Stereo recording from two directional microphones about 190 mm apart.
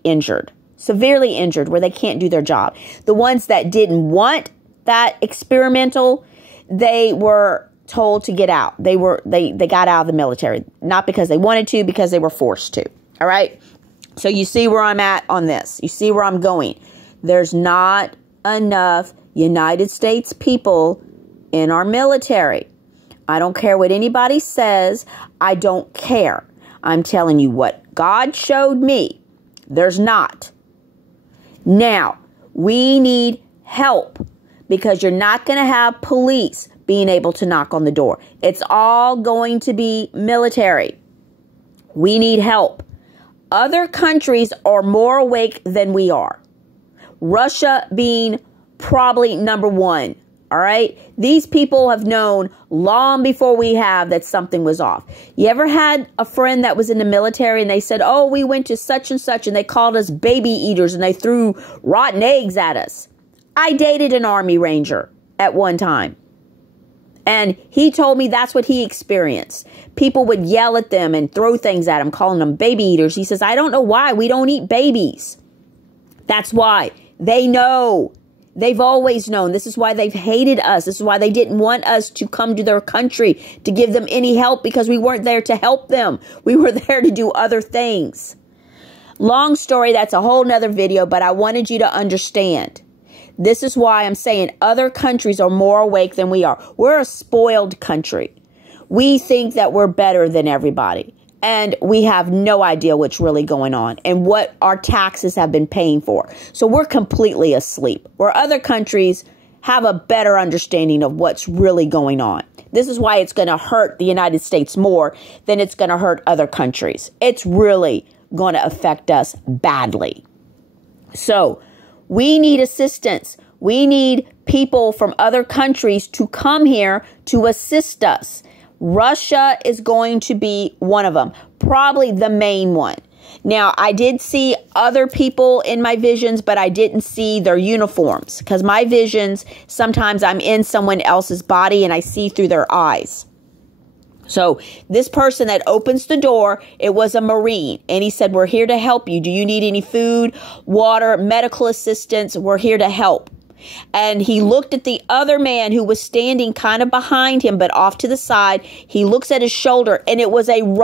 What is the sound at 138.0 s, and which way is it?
Speech, centre (ahead or behind).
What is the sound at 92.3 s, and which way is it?
Speech, 15° left (ahead or behind).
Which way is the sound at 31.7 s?
10° left (ahead or behind).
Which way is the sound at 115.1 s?
Centre (ahead or behind).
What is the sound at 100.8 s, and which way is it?
A woman's voice, 40° left (ahead or behind).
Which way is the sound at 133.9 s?
Centre (ahead or behind).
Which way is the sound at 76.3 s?
20° left (ahead or behind).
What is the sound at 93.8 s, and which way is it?
Speech, 15° left (ahead or behind).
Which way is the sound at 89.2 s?
10° left (ahead or behind).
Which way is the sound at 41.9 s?
10° left (ahead or behind).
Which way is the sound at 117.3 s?
10° left (ahead or behind).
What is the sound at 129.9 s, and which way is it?
A woman's voice, 5° right (ahead or behind).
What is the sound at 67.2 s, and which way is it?
Speech, 10° left (ahead or behind).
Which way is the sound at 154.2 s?
Centre (ahead or behind).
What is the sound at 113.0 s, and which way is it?
Speech, 35° left (ahead or behind).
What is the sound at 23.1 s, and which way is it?
Speech, 10° left (ahead or behind).